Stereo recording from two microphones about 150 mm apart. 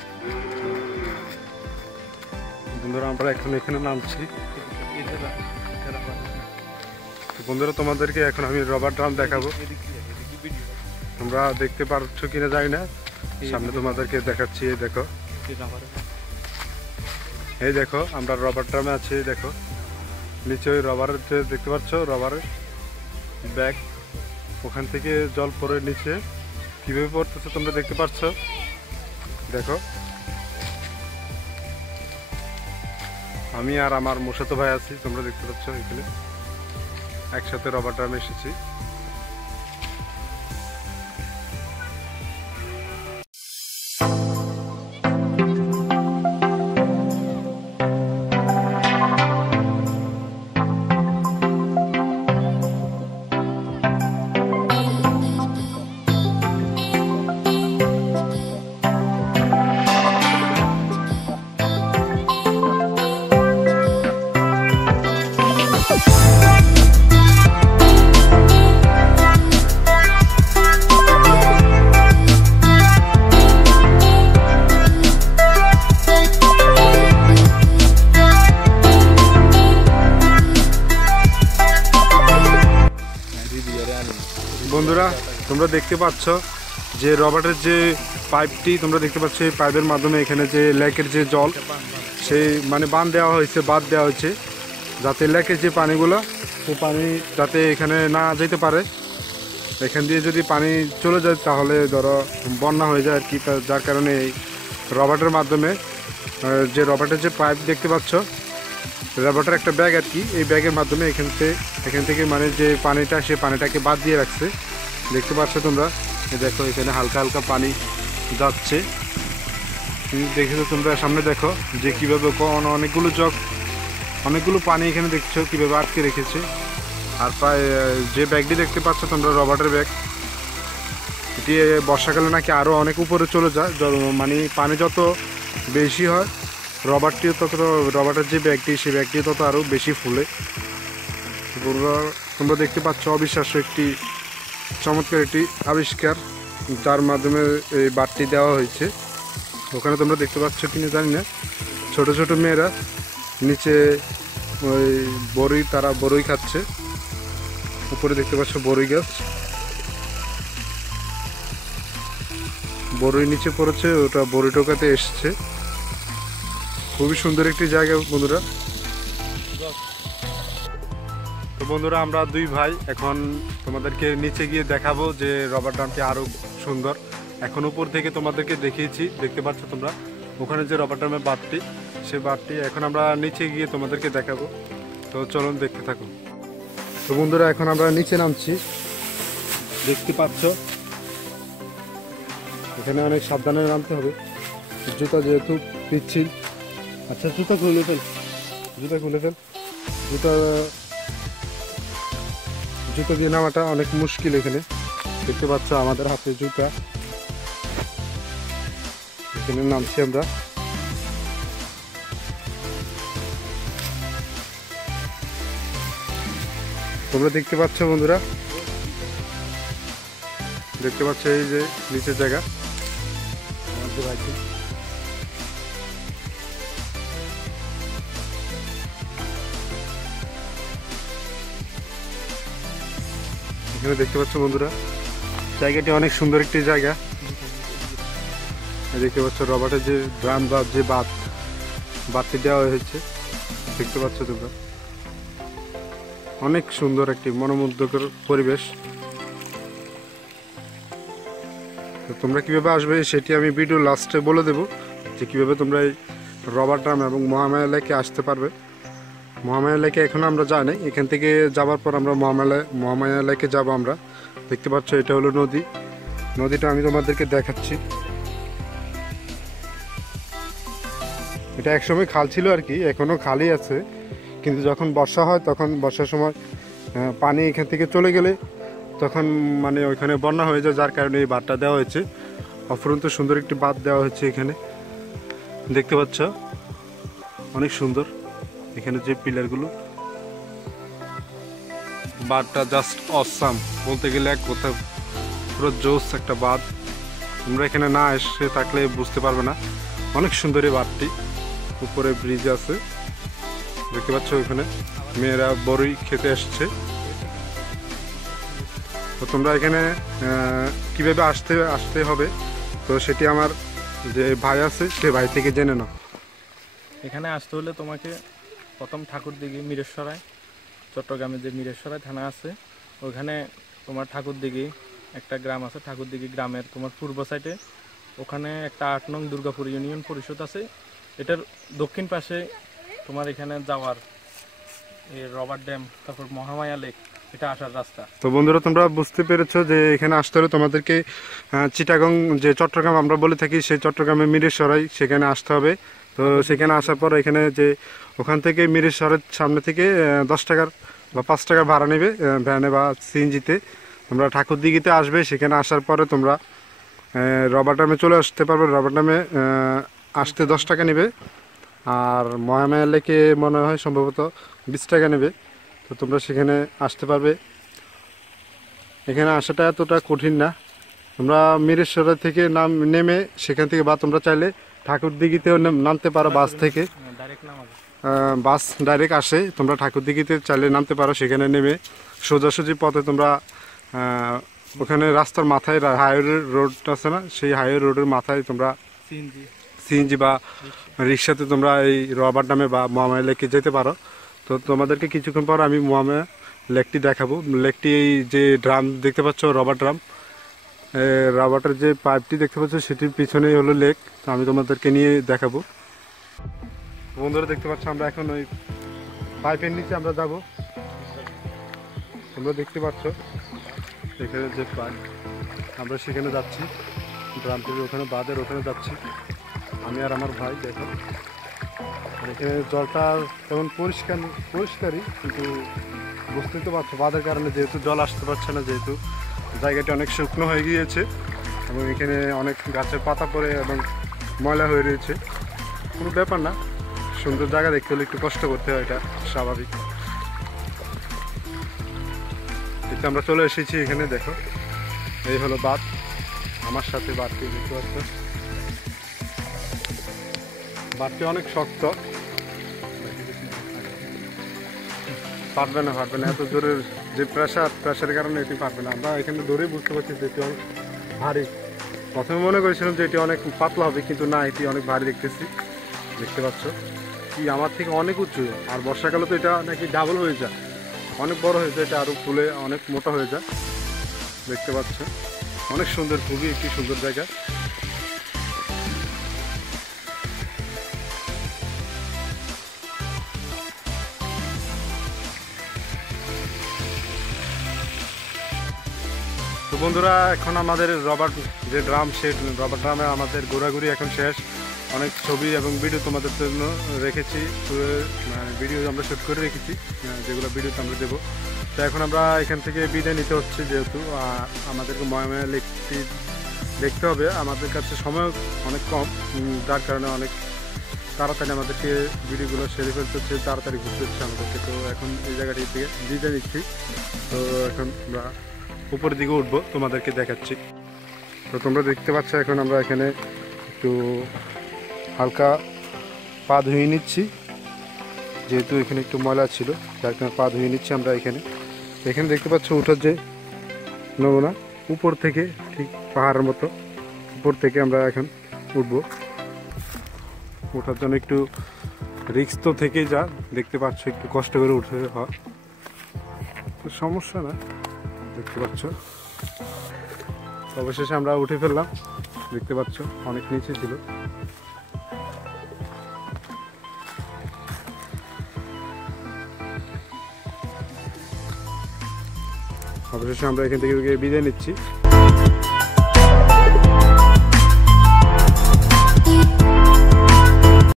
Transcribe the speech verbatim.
বন্ধুরা আমরা এখন এখানে নামছি। বন্ধুরা তোমাদেরকে এখন আমি রবার ড্রাম দেখাবো, তোমরা দেখতে পারছো কিনা জানি না, সামনে তোমাদেরকে দেখাচ্ছি। এই দেখো, এই দেখো আমরা রবার ড্রামে আছি। এই দেখো নিচে ওই রবারের যে দেখতে পাচ্ছ রবারের ব্যাগ, ওখান থেকে জল পড়ে নিচে কীভাবে পড়তেছে তোমরা দেখতে পাচ্ছ। দেখো আমি আর আমার মোশাতো ভাই আছি, তোমরা দেখতে পাচ্ছ এখানে একসাথে রবার ড্রামে এসেছি। বন্ধুরা তোমরা দেখতে পাচ্ছ যে রবারের যে পাইপটি তোমরা দেখতে পাচ্ছ, এই পাইপের মাধ্যমে এখানে যে লেকের যে জল সেই মানে বাঁধ দেওয়া হয়েছে, বাঁধ দেওয়া হয়েছে যাতে লেকের যে পানিগুলো সেই পানি যাতে এখানে না যেতে পারে। এখান দিয়ে যদি পানি চলে যায় তাহলে ধরো বন্যা হয়ে যায় আর কি, যার কারণে এই রবারের মাধ্যমে যে রবারের যে পাইপ দেখতে পাচ্ছ, রবারের একটা ব্যাগ আর কি, এই ব্যাগের মাধ্যমে এখান থেকে এখান থেকে মানে যে পানিটা সে পানিটাকে বাদ দিয়ে রাখছে। দেখতে পাচ্ছ তোমরা, দেখো এখানে হালকা হালকা পানি যাচ্ছে, দেখেছো তোমরা সামনে দেখো যে কীভাবে অনেকগুলো জগ অনেকগুলো পানি এখানে দেখছো কীভাবে আটকে রেখেছে। আর প্রায় যে ব্যাগটি দেখতে পাচ্ছ তোমরা রবারের ব্যাগ, এটি বর্ষাকালে নাকি আরও অনেক উপরে চলে যায়, মানে পানি যত বেশি হয় রবারটিও তত রবারের যে ব্যাগটি সেই ব্যাগটি তত আরও বেশি ফুলে। তোমরা দেখতে পাচ্ছ অবিশ্বাস্য একটি চমৎকার একটি আবিষ্কার যার মাধ্যমে এই বাঁধটি দেওয়া হয়েছে। ওখানে তোমরা দেখতে পাচ্ছ কিনা জানি না, ছোটো ছোটো মেয়েরা নিচে ওই বড়ই তারা বড়ই খাচ্ছে, উপরে দেখতে পাচ্ছ বড়ই গাছ, বড়ই নিচে পড়েছে, ওটা বড়ই টোকাতে এসছে। খুবই সুন্দর একটি জায়গা বন্ধুরা। তো বন্ধুরা আমরা দুই ভাই এখন তোমাদেরকে নিচে গিয়ে দেখাবো যে রবার ড্রামটি আরও সুন্দর। এখন উপর থেকে তোমাদেরকে দেখিয়েছি, দেখতে পাচ্ছ তোমরা ওখানে যে রবার ড্রামের বাঁধটি, সে বাঁধটি এখন আমরা নিচে গিয়ে তোমাদেরকে দেখাবো। তো চলুন দেখতে থাকুন। তো বন্ধুরা এখন আমরা নিচে নামছি, দেখতে পাচ্ছ এখানে অনেক সাবধানে নামতে হবে, জুতা যেহেতু পিচ্ছিল। আচ্ছা জুতা খুলে ফেল, জুতা খুলে ফেল, জুতা জুতো দিয়ে নামাটা অনেক মুশকিল। এখানে দেখতে পাচ্ছ আমাদের হাতে জুতা, এখানে নামছি আমরা। তোমরা দেখতে পাচ্ছ বন্ধুরা, দেখতে পাচ্ছ এই যে নিচের জায়গা আমাদের আছে। এখানে দেখতে পাচ্ছ বন্ধুরা জায়গাটি অনেক সুন্দর একটি জায়গা। দেখতে পাচ্ছ রবারের যে ড্রাম বা যে বাঁধ বাঁধটি দেওয়া হয়েছে, দেখতে পাচ্ছ তোমরা অনেক সুন্দর একটি মনোমুগ্ধকর পরিবেশ। তোমরা কিভাবে আসবে সেটি আমি ভিডিও লাস্টে বলে দেব, যে কিভাবে তোমরা এই রবার ড্রাম এবং মহামায়া লেকে আসতে পারবে। মহামায়া লেকে এখন আমরা জানি, এখান থেকে যাওয়ার পর আমরা মহামায়া মহামায়া লেকে যাব আমরা। দেখতে পাচ্ছ এটা হলো নদী, নদীটা আমি তোমাদেরকে দেখাচ্ছি। এটা একসময় খাল ছিল আর কি, এখনও খালি আছে, কিন্তু যখন বর্ষা হয় তখন বর্ষার সময় পানি এখান থেকে চলে গেলে তখন মানে ওইখানে বন্যা হয়ে যায়, যার কারণে এই বাঁধটা দেওয়া হয়েছে। অফুরন্ত সুন্দর একটি বাঁধ দেওয়া হয়েছে এখানে, দেখতে পাচ্ছ। অনেক সুন্দর। এখানে যে পিলারগুলো, বাঁধটা জাস্ট অসাম বলতে গেলে এক কথা, পুরো জোস একটা বাঁধ। তোমরা এখানে না এসে থাকলে বুঝতে পারবে না। অনেক সুন্দর এই বাঁধটি। উপরে ব্রিজ আছে দেখতে পাচ্ছ, ওইখানে মেয়েরা বড়ই খেতে আসছে। তো তোমরা এখানে কিভাবে আসতে আসতে হবে তো সেটি আমার যে ভাই আছে সে ভাই থেকে জেনে নাও। এখানে আসতে হলে তোমাকে প্রথম ঠাকুরদিঘি মিরেশ্বরায়, চট্টগ্রামে যে মিরেশ্বরায় থানা আছে ওখানে তোমার ঠাকুরদিঘি একটা গ্রাম আছে, ঠাকুরদিঘি গ্রামের তোমার পূর্ব সাইডে ওখানে একটা আট নং দুর্গাপুর ইউনিয়ন পরিষদ আছে। এটার দক্ষিণ পাশে তোমার এখানে যাওয়ার এই রবার ড্যাম, তারপর মহামায়া লেক, এটা আসার রাস্তা। তো বন্ধুরা তোমরা বুঝতে পেরেছো যে এখানে আসতে হলে তোমাদেরকে চিটাগং যে চট্টগ্রাম আমরা বলে থাকি সেই চট্টগ্রামে মিরেশ্বরাই সেখানে আসতে হবে। তো সেখানে আসার পর এখানে যে ওখান থেকে মিরেশ্বরের সামনে থেকে দশ টাকার বা পাঁচ টাকার ভাড়া নেবে ভ্যানে বা সিএনজিতে। তোমরা ঠাকুরদিঘিতে আসবে, সেখানে আসার পরে তোমরা রবার ড্যামে চলে আসতে পারবে। রবার ড্যামে আসতে দশ টাকা নেবে, আর মহামায়া লেকে মনে হয় সম্ভবত বিশ টাকা নেবে। তো তোমরা সেখানে আসতে পারবে। এখানে আসাটা এতটা কঠিন না। তোমরা মিরেশ্বর থেকে নাম নেমে সেখান থেকে বা তোমরা চাইলে ঠাকুরদিঘিতেও নামতে পারো বাস থেকে। বাস ডাইরেক্ট আসে, তোমরা ঠাকুরদিঘিতে চাইলে নামতে পারো। সেখানে নেমে সোজাসুজি পথে তোমরা ওখানে রাস্তার মাথায় হাইওয়ে রোড আছে না, সেই হাইওয়ে রোডের মাথায় তোমরা সিএনজি বা রিক্সাতে তোমরা এই রবার ড্যামে বা মহামায়া লেকে যেতে পারো। তো তোমাদেরকে কিছুক্ষণ পর আমি মহামায়া লেকটি দেখাবো। লেকটি এই যে ড্রাম দেখতে পাচ্ছ, রবার ড্রাম, রাবারের যে পাইপটি দেখতে পাচ্ছ সেটির পিছনেই হলো লেক। তো আমি তোমাদেরকে নিয়ে দেখাবো। বন্ধুরা দেখতে পাচ্ছ আমরা এখন ওই পাইপের নিচে আমরা যাব। তোমরা দেখতে পাচ্ছ এখানে যে পাইপ, আমরা সেখানে যাচ্ছি। ড্রামটির ওখানে বাঁধের ওখানে যাচ্ছি আমি আর আমার ভাই। দেখো এখানে জলটা তেমন পরিষ্কার পরিষ্কারই কিন্তু বুঝতে তো পারছো বাঁধের কারণে যেহেতু জল আসতে পারছে না, যেহেতু জায়গাটি অনেক শুকনো হয়ে গিয়েছে এবং এখানে অনেক গাছের পাতা পড়ে এবং ময়লা হয়ে রয়েছে। কোনো ব্যাপার না, সুন্দর জায়গা দেখতে হলে একটু কষ্ট করতে হয়, এটা স্বাভাবিক। কিন্তু আমরা চলে এসেছি এখানে। দেখো এই হলো বাঁধ, আমার সাথে বাঁধটি দেখতে পাচ্ছ। বাঁধটি অনেক শক্ত, পারবে না পারবে না এত জোরের যে প্রেশার, প্রেশারের কারণে এটি পারবে না। আমরা এখানে ধরেই বুঝতে পারছি যে এটি অনেক ভারী। প্রথমে মনে করেছিলাম যে এটি অনেক পাতলা হবে, কিন্তু না, এটি অনেক ভারী দেখতেছি। দেখতে পাচ্ছ কি আমার থেকে অনেক উঁচু, আর বর্ষাকালে তো এটা নাকি ডাবল হয়ে যায়, অনেক বড় হয়ে যায়, এটা আরও ফুলে অনেক মোটা হয়ে যায়। দেখতে পাচ্ছ অনেক সুন্দর, খুবই একটি সুন্দর জায়গা। তো বন্ধুরা এখন আমাদের রবার যে ড্রাম, সেই রবার ড্রামে আমাদের ঘোরাঘুরি এখন শেষ। অনেক ছবি এবং ভিডিও তোমাদের জন্য রেখেছি, ভিডিও আমরা শ্যুট করে রেখেছি, যেগুলো ভিডিওতে আমরা দেবো। তো এখন আমরা এখান থেকে বিদায় নিতে হচ্ছে, যেহেতু আমাদেরকে মহামায়া লেকটি দেখতে হবে। আমাদের কাছে সময় অনেক কম, যার কারণে অনেক তাড়াতাড়ি আমাদেরকে ভিডিওগুলো সেরে ফেলতে হচ্ছে, তাড়াতাড়ি ঘুরতে হচ্ছে আমাদেরকে। তো এখন এই জায়গাটি থেকে বিদায় নিচ্ছি। তো এখন আমরা উপরের দিকে উঠবো, তোমাদেরকে দেখাচ্ছি। তো তোমরা দেখতে পাচ্ছ এখন আমরা এখানে একটু হালকা পা ধুয়ে নিচ্ছি, যেহেতু এখানে একটু ময়লা ছিল, যার কারণে পা ধুয়ে নিচ্ছি আমরা এখানে। এখানে দেখতে পাচ্ছ উঠার যে নমুনা, উপর থেকে ঠিক পাহাড়ের মতো উপর থেকে আমরা এখন উঠবো। ওঠার জন্য একটু রিস্ক তো থেকেই যা, দেখতে পাচ্ছ একটু কষ্ট করে উঠে হয়, তো সমস্যা না। দেখতে পাচ্ছ অবশেষে আমরা উঠে ফেললাম। দেখতে পাচ্ছ অনেক নিচে ছিল। অবশেষে আমরা এখান থেকে বিদায় নিচ্ছি।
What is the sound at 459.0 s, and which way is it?
Speech, 10° right (ahead or behind).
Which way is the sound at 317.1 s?
Centre (ahead or behind).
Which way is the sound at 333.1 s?
5° left (ahead or behind).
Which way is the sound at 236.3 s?
5° left (ahead or behind).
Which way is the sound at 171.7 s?
10° right (ahead or behind).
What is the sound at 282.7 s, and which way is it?
Speech, 15° right (ahead or behind).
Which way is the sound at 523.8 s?
20° right (ahead or behind).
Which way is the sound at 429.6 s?
5° left (ahead or behind).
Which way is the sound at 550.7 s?
5° right (ahead or behind).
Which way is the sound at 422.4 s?
30° left (ahead or behind).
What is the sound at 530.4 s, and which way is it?
Speech, 15° right (ahead or behind).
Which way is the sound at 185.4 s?
15° right (ahead or behind).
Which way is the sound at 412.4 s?
5° left (ahead or behind).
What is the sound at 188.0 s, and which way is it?
Speech, 30° left (ahead or behind).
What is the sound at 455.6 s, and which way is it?
Speech, 15° left (ahead or behind).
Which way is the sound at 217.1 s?
15° left (ahead or behind).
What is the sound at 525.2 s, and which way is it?
Speech, centre (ahead or behind).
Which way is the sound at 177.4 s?
10° right (ahead or behind).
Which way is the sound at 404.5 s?
20° right (ahead or behind).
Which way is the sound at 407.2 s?
5° left (ahead or behind).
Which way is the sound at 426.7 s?
40° left (ahead or behind).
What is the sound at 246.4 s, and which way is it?
Speech, centre (ahead or behind).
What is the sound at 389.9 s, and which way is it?
Speech, centre (ahead or behind).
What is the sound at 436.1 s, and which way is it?
Speech, 5° left (ahead or behind).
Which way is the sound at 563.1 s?
Centre (ahead or behind).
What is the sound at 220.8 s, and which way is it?
Speech, centre (ahead or behind).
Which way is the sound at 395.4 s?
Centre (ahead or behind).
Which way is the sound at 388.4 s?
10° left (ahead or behind).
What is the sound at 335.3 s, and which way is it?
Speech, 5° left (ahead or behind).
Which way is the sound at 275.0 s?
25° left (ahead or behind).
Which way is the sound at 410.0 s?
10° left (ahead or behind).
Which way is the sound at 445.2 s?
5° left (ahead or behind).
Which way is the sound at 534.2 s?
10° right (ahead or behind).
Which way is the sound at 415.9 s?
25° left (ahead or behind).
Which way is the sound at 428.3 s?
15° left (ahead or behind).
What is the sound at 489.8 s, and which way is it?
Speech, centre (ahead or behind).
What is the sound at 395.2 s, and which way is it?
Speech, 10° left (ahead or behind).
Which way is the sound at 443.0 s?
5° left (ahead or behind).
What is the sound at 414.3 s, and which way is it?
Speech, 15° left (ahead or behind).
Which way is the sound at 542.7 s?
Centre (ahead or behind).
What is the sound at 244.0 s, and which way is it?
Speech, centre (ahead or behind).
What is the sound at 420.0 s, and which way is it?
Speech, 15° left (ahead or behind).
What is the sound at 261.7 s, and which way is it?
A man's voice, 10° right (ahead or behind).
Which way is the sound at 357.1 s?
5° left (ahead or behind).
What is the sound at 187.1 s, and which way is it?
Speech, 5° left (ahead or behind).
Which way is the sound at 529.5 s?
25° right (ahead or behind).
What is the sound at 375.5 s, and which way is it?
Speech, centre (ahead or behind).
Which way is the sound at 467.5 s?
10° left (ahead or behind).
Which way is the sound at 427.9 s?
15° left (ahead or behind).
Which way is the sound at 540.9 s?
10° left (ahead or behind).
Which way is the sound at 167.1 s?
Centre (ahead or behind).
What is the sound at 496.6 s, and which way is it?
Speech, 10° left (ahead or behind).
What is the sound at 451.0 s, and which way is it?
Speech, 15° left (ahead or behind).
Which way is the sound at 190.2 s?
55° left (ahead or behind).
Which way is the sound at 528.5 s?
20° right (ahead or behind).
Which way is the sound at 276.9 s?
15° left (ahead or behind).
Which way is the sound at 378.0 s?
5° right (ahead or behind).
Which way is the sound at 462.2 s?
Centre (ahead or behind).